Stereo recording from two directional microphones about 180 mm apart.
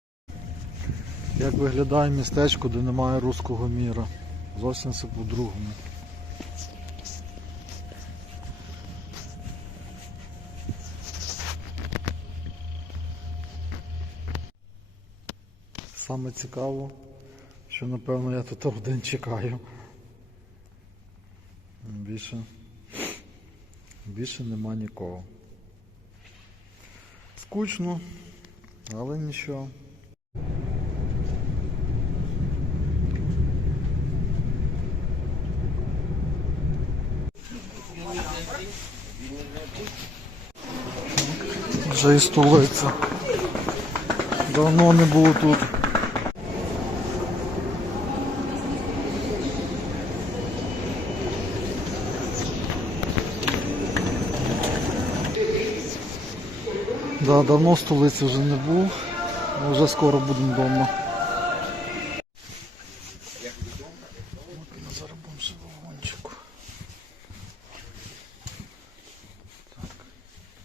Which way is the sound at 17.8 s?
Centre (ahead or behind).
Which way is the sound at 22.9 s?
10° right (ahead or behind).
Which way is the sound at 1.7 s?
30° right (ahead or behind).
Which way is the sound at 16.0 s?
10° right (ahead or behind).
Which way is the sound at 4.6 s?
5° right (ahead or behind).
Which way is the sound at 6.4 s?
Centre (ahead or behind).